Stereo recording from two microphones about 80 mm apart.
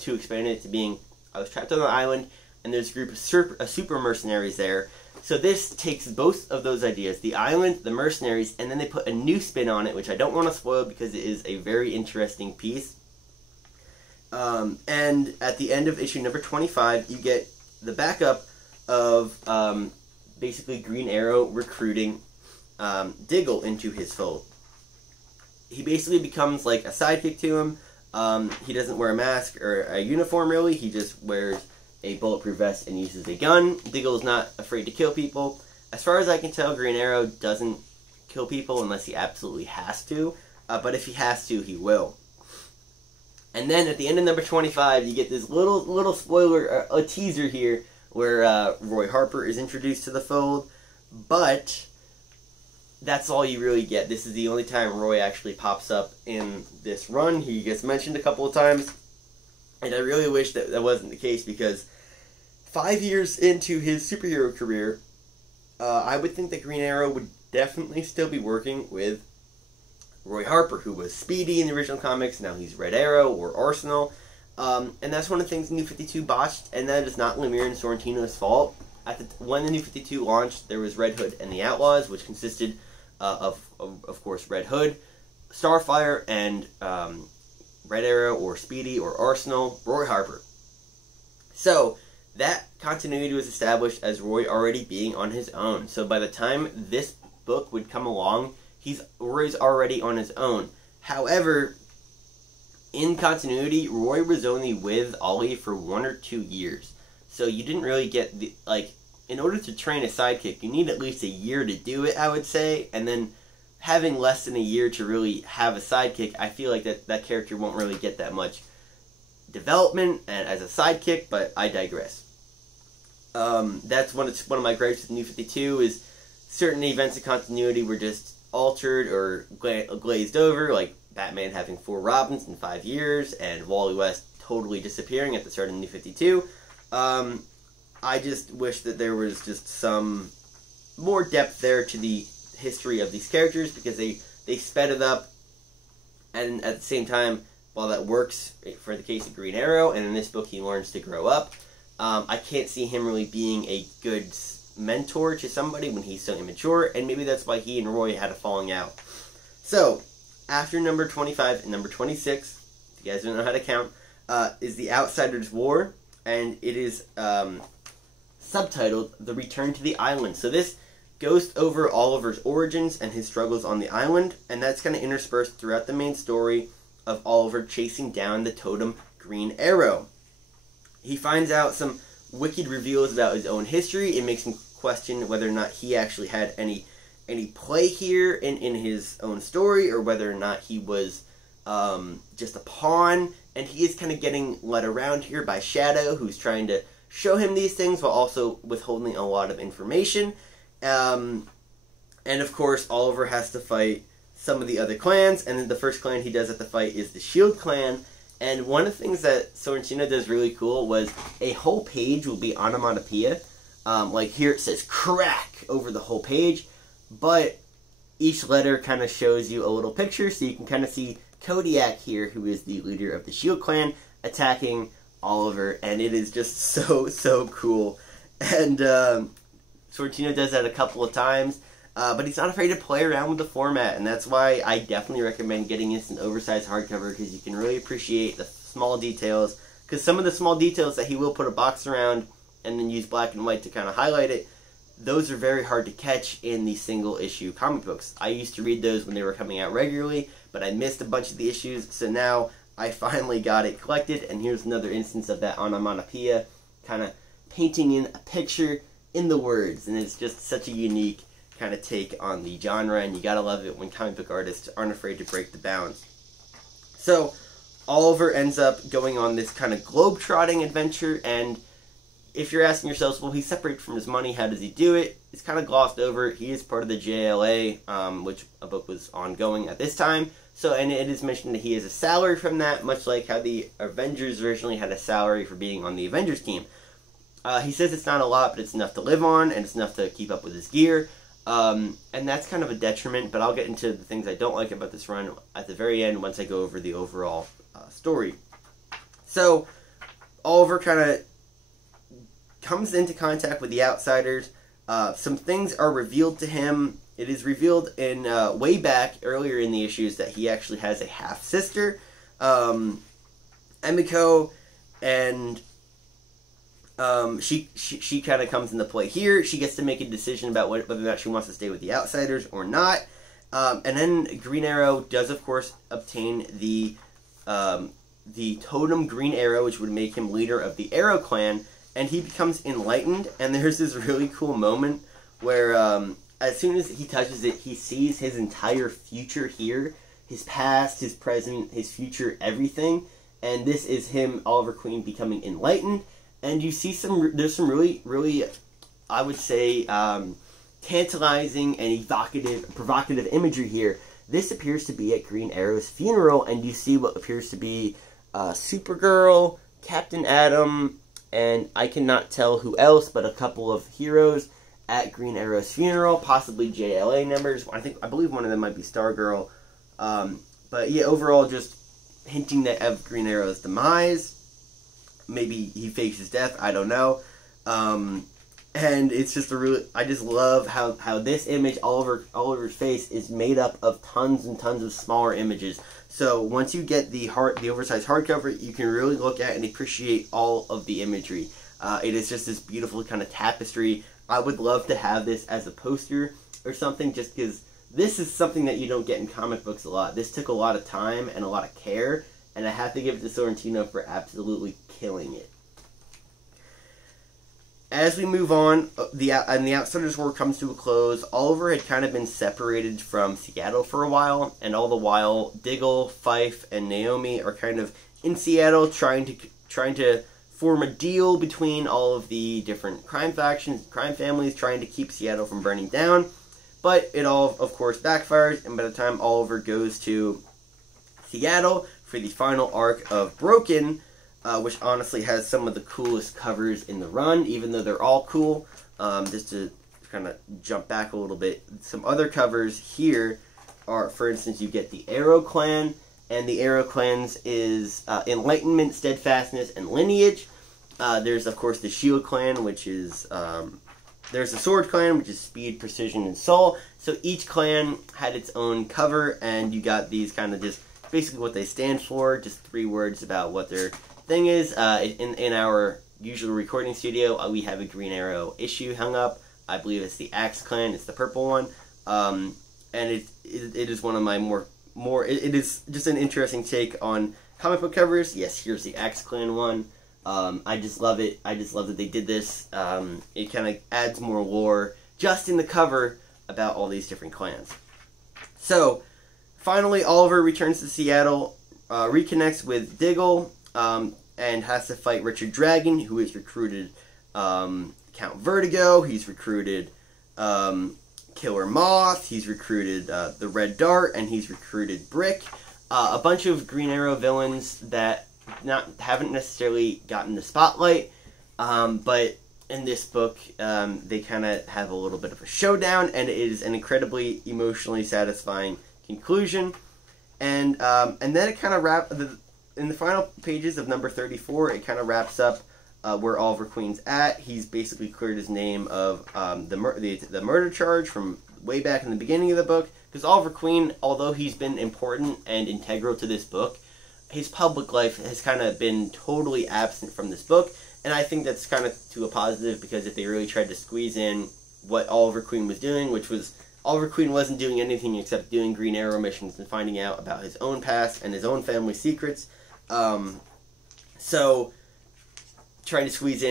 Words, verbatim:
to expand it to being, I was trapped on an island, and there's a group of super, uh, super mercenaries there. So this takes both of those ideas, the island, the mercenaries, and then they put a new spin on it, which I don't want to spoil because it is a very interesting piece. Um, and at the end of issue number twenty-five, you get the backup of um, basically Green Arrow recruiting um, Diggle into his fold. He basically becomes like a sidekick to him. Um, he doesn't wear a mask or a uniform really, he just wears a bulletproof vest and uses a gun. Diggle is not afraid to kill people. As far as I can tell, Green Arrow doesn't kill people unless he absolutely has to, uh, but if he has to, he will. And then at the end of number twenty-five, you get this little little spoiler, uh, a teaser here, where uh, Roy Harper is introduced to the fold, but that's all you really get. This is the only time Roy actually pops up in this run. He gets mentioned a couple of times, and I really wish that that wasn't the case, because five years into his superhero career, uh, I would think that Green Arrow would definitely still be working with Roy Harper, who was Speedy in the original comics. Now he's Red Arrow or Arsenal. Um, and that's one of the things New fifty-two botched, and that is not Lemire and Sorrentino's fault. At the, when the New fifty-two launched, there was Red Hood and the Outlaws, which consisted uh, of, of, of course, Red Hood, Starfire, and um, Red Arrow or Speedy or Arsenal, Roy Harper. So that continuity was established as Roy already being on his own. So by the time this book would come along, he's Roy's already on his own. However, in continuity, Roy was only with Ollie for one or two years. So you didn't really get, the, like, in order to train a sidekick, you need at least a year to do it, I would say. And then having less than a year to really have a sidekick, I feel like that, that character won't really get that much development and as a sidekick, but I digress. Um, that's one of, one of my gripes with New fifty-two, is certain events of continuity were just altered or gla glazed over, like Batman having four Robins in five years, and Wally West totally disappearing at the start of New fifty-two. Um, I just wish that there was just some more depth there to the history of these characters, because they, they sped it up, and at the same time, while that works for the case of Green Arrow, and in this book he learns to grow up, um, I can't see him really being a good mentor to somebody when he's so immature, and maybe that's why he and Roy had a falling out. So, after number twenty-five and number twenty-six, if you guys don't know how to count, uh, is The Outsiders' War, and it is um, subtitled The Return to the Island. So this goes over Oliver's origins and his struggles on the island, and that's kind of interspersed throughout the main story of Oliver chasing down the totem Green Arrow. He finds out some wicked reveals about his own history. It makes him question whether or not he actually had any any play here in, in his own story, or whether or not he was um, just a pawn. And he is kind of getting led around here by Shadow, who's trying to show him these things while also withholding a lot of information. Um, and of course, Oliver has to fight some of the other clans, and then the first clan he does have to fight is the Shield clan. And one of the things that Sorrentino does really cool was a whole page will be onomatopoeia. Um, like here it says crack over the whole page, but each letter kind of shows you a little picture, so you can kind of see Kodiak here, who is the leader of the Shield clan, attacking Oliver, and it is just so, so cool. And um, Sorrentino does that a couple of times, uh, but he's not afraid to play around with the format, and that's why I definitely recommend getting this in oversized hardcover, because you can really appreciate the small details, because some of the small details that he will put a box around and then use black and white to kind of highlight it, those are very hard to catch in the single issue comic books. I used to read those when they were coming out regularly, but I missed a bunch of the issues, so now I finally got it collected, and here's another instance of that onomatopoeia, kind of painting in a picture in the words, and it's just such a unique kind of take on the genre, and you gotta love it when comic book artists aren't afraid to break the bounds. So, Oliver ends up going on this kind of globe-trotting adventure, and if you're asking yourselves, well, he's separated from his money, how does he do it? It's kind of glossed over. He is part of the J L A, um, which a book was ongoing at this time. So, and it is mentioned that he has a salary from that, much like how the Avengers originally had a salary for being on the Avengers team. Uh, he says it's not a lot, but it's enough to live on, and it's enough to keep up with his gear. Um, and that's kind of a detriment, but I'll get into the things I don't like about this run at the very end once I go over the overall uh, story. So, Oliver kind of comes into contact with the Outsiders. Uh, some things are revealed to him. It is revealed in uh, way back, earlier in the issues, that he actually has a half-sister, um, Emiko, and um, she she, she kind of comes into play here. She gets to make a decision about whether or not she wants to stay with the Outsiders or not. Um, and then Green Arrow does, of course, obtain the um, the totem Green Arrow, which would make him leader of the Arrow Clan, and he becomes enlightened. And there's this really cool moment where um, as soon as he touches it, he sees his entire future here, his past, his present, his future, everything. And this is him, Oliver Queen, becoming enlightened. And you see some, there's some really, really, I would say, um, tantalizing and evocative, provocative imagery here. This appears to be at Green Arrow's funeral, and you see what appears to be uh, Supergirl, Captain Atom, and I cannot tell who else, but a couple of heroes at Green Arrow's funeral, possibly J L A members. I think, I believe one of them might be Stargirl. Um, but yeah, overall, just hinting that of Green Arrow's demise. Maybe he fakes his death, I don't know. Um, and it's just a really, I just love how, how this image, Oliver, Oliver's face, is made up of tons and tons of smaller images. So once you get the hard, the oversized hardcover, you can really look at and appreciate all of the imagery. Uh, it is just this beautiful kind of tapestry. I would love to have this as a poster or something, just because this is something that you don't get in comic books a lot. This took a lot of time and a lot of care, and I have to give it to Sorrentino for absolutely killing it. As we move on, the and the Outsiders War comes to a close. Oliver had kind of been separated from Seattle for a while, and all the while, Diggle, Fife, and Naomi are kind of in Seattle trying to trying to form a deal between all of the different crime factions, crime families, trying to keep Seattle from burning down. But it all, of course, backfires, and by the time Oliver goes to Seattle for the final arc of Broken, Uh, which honestly has some of the coolest covers in the run, even though they're all cool. Um, just to kind of jump back a little bit, some other covers here are, for instance, you get the Arrow Clan, and the Arrow Clans is uh, Enlightenment, Steadfastness, and Lineage. Uh, there's, of course, the Shield Clan, which is, um, there's the Sword Clan, which is Speed, Precision, and Soul. So each clan had its own cover, and you got these kind of just basically what they stand for, just three words about what they're thing is, uh, in, in our usual recording studio, uh, we have a Green Arrow issue hung up. I believe it's the Axe Clan, it's the purple one, um, and it, it, it is one of my more, more it, it is just an interesting take on comic book covers. Yes, here's the Axe Clan one. Um, I just love it. I just love that they did this. Um, it kind of adds more lore just in the cover about all these different clans. So, finally, Oliver returns to Seattle, uh, reconnects with Diggle, Um, and has to fight Richard Dragon, who has recruited um, Count Vertigo. He's recruited um, Killer Moth. He's recruited uh, the Red Dart, and he's recruited Brick. Uh, a bunch of Green Arrow villains that not haven't necessarily gotten the spotlight, um, but in this book, um, they kind of have a little bit of a showdown, and it is an incredibly emotionally satisfying conclusion. And um, and then it kind of wraps. The, In the final pages of number thirty-four, it kind of wraps up uh, where Oliver Queen's at. He's basically cleared his name of um, the, mur the the murder charge from way back in the beginning of the book. Because Oliver Queen, although he's been important and integral to this book, his public life has kind of been totally absent from this book. And I think that's kind of to a positive, because if they really tried to squeeze in what Oliver Queen was doing, which was Oliver Queen wasn't doing anything except doing Green Arrow missions and finding out about his own past and his own family secrets. Um, so, trying to squeeze in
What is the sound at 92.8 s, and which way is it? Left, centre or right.
Speech, centre.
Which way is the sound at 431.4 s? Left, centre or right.
Centre.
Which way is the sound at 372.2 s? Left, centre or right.
Centre.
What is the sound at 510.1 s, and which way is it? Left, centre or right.
Speech, centre.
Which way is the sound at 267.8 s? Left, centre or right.
Centre.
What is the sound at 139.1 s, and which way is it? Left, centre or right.
Speech, centre.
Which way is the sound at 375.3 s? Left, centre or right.
Centre.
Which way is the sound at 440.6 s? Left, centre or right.
Centre.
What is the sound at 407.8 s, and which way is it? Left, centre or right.
Speech, centre.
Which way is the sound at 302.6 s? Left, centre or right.
Centre.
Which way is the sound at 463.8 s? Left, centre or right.
Centre.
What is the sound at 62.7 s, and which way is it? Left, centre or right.
Speech, centre.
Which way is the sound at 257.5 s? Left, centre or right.
Right.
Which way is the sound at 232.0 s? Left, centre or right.
Centre.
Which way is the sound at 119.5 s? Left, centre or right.
Centre.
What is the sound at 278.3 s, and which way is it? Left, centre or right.
Speech, centre.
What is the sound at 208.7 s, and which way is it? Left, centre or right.
Speech, centre.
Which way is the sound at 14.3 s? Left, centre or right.
Centre.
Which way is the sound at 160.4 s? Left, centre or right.
Centre.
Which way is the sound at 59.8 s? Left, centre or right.
Centre.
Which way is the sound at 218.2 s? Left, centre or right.
Right.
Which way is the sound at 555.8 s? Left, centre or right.
Centre.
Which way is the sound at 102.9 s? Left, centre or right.
Centre.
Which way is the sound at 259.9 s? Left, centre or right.
Centre.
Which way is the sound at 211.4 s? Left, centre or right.
Right.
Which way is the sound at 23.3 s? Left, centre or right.
Centre.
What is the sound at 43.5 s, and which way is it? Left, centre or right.
Speech, centre.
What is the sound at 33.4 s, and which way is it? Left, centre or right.
Speech, centre.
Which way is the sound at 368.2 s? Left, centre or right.
Right.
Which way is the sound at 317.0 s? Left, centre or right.
Centre.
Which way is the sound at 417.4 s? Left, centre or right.
Centre.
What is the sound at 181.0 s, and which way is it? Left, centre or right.
Speech, centre.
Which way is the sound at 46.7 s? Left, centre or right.
Centre.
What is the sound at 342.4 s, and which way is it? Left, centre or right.
Speech, centre.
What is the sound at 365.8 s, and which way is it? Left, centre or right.
Speech, right.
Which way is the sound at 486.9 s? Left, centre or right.
Centre.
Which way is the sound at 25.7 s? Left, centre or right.
Centre.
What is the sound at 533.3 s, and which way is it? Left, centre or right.
Speech, centre.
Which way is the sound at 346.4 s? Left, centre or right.
Centre.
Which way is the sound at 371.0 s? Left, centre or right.
Right.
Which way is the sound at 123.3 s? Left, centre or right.
Centre.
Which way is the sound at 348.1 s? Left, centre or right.
Centre.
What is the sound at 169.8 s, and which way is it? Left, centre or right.
Speech, right.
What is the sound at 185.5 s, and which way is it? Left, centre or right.
Speech, centre.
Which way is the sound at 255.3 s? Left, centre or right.
Centre.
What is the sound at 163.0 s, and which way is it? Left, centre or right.
Speech, centre.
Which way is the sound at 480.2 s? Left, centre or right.
Right.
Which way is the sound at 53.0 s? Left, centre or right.
Centre.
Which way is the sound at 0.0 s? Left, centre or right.
Centre.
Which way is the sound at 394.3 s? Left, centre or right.
Centre.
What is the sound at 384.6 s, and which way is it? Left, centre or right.
Speech, right.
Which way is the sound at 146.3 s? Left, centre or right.
Centre.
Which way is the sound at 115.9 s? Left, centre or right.
Centre.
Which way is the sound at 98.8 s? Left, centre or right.
Centre.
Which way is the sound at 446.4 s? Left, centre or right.
Centre.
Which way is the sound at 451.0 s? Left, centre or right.
Centre.